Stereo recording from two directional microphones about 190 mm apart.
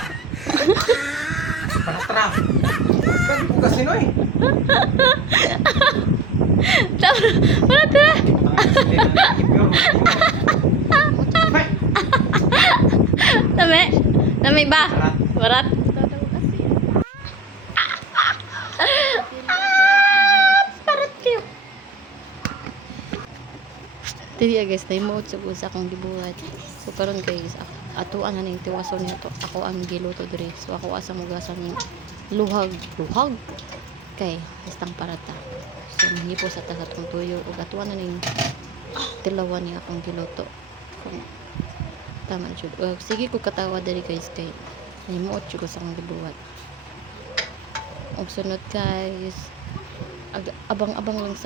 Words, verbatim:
Patra. Kan bukas ni Noy. Tak mana tu? Namai, namai ba? Berat. Berat dia. Jadi ya guys, tayo mo sa akong gibuhat. So karon guys, ato ang haning tiwason niya to. Ako ang giluto diri. So ako asa mugasan ng luhag, luhag. Kay istang parata. So hipo sa tasat kong tuyo ug atuan na ning tilawan niya akong giluto. Tama jud. Uh, sige ko katawa diri guys kay himuot jud ko sa akong gibuhat. Og sunod guys, abang-abang lang sa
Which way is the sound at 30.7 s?
50° right (ahead or behind).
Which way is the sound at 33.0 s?
55° right (ahead or behind).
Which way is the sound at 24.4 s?
45° right (ahead or behind).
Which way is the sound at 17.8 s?
10° left (ahead or behind).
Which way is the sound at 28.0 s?
45° right (ahead or behind).